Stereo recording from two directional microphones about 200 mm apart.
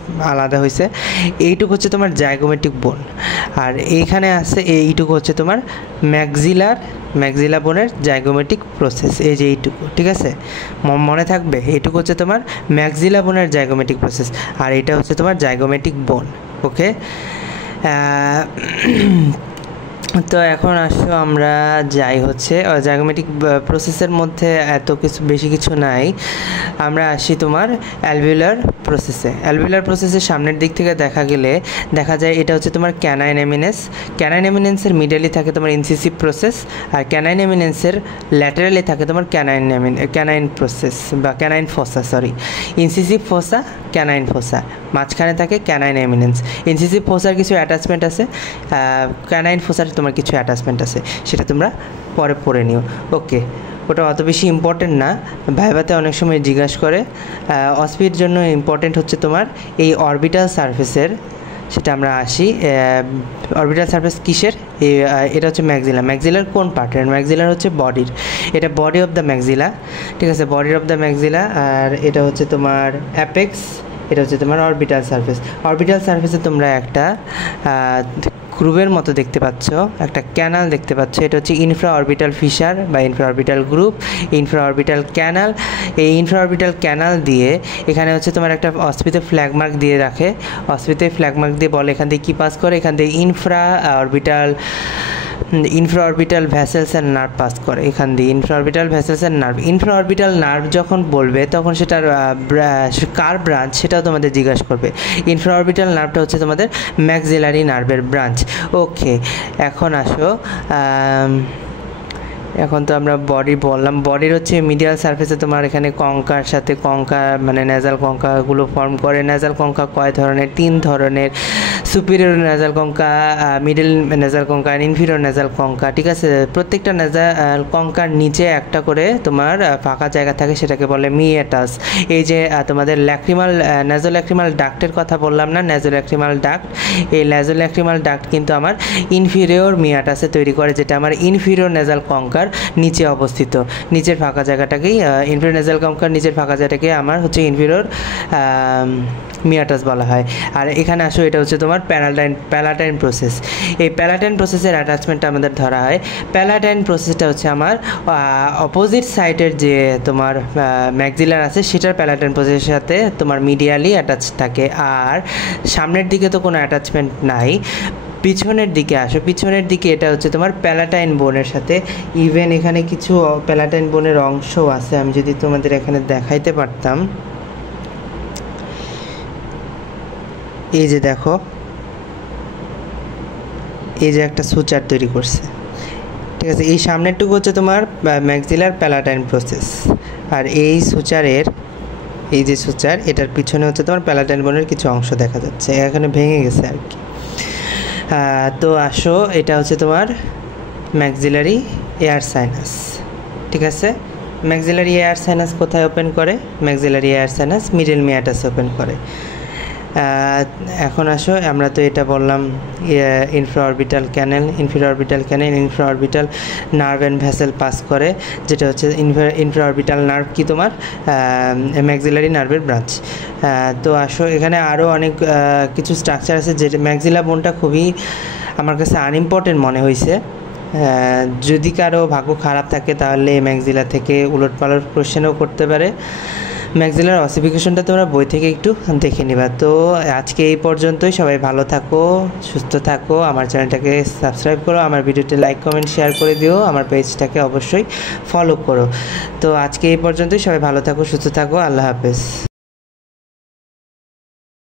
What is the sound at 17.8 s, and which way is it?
Speech, 55° left (ahead or behind).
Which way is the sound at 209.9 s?
40° left (ahead or behind).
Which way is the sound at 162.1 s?
50° left (ahead or behind).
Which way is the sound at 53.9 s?
45° left (ahead or behind).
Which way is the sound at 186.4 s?
40° left (ahead or behind).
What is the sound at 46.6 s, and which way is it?
Speech, 55° left (ahead or behind).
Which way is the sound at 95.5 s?
50° left (ahead or behind).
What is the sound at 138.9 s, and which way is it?
Speech, 50° left (ahead or behind).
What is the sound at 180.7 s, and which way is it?
Speech, 40° left (ahead or behind).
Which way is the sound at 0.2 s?
45° left (ahead or behind).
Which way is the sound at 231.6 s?
40° left (ahead or behind).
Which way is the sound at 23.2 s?
55° left (ahead or behind).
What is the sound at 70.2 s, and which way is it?
Speech, 50° left (ahead or behind).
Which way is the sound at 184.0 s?
40° left (ahead or behind).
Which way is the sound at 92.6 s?
50° left (ahead or behind).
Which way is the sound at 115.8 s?
50° left (ahead or behind).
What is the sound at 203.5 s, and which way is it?
Speech, 45° left (ahead or behind).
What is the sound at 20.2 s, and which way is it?
Speech, 60° left (ahead or behind).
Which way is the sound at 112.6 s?
50° left (ahead or behind).